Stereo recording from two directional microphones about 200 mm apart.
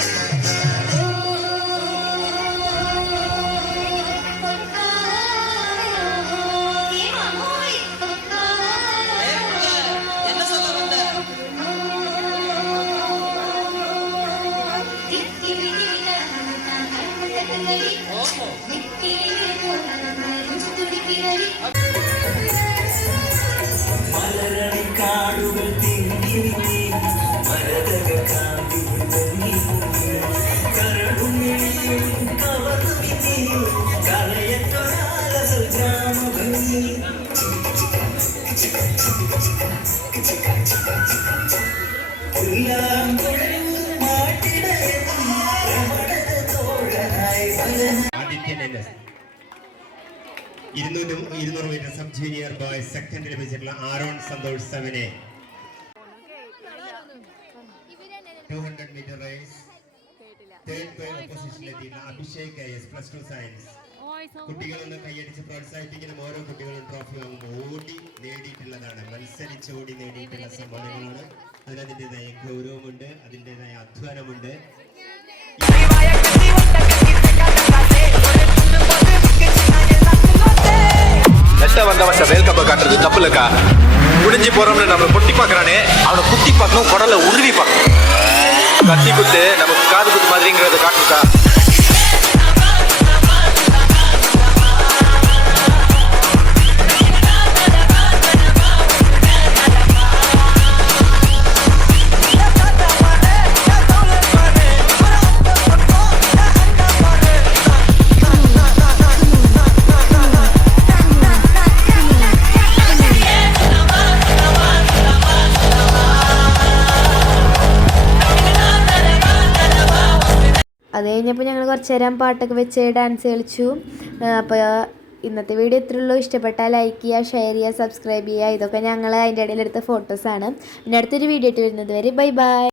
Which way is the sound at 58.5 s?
50° left (ahead or behind).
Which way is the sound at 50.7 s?
40° left (ahead or behind).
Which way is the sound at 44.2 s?
35° right (ahead or behind).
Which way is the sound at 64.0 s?
55° right (ahead or behind).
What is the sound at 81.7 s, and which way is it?
Speech, centre (ahead or behind).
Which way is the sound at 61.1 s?
50° right (ahead or behind).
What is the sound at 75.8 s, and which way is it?
Music, centre (ahead or behind).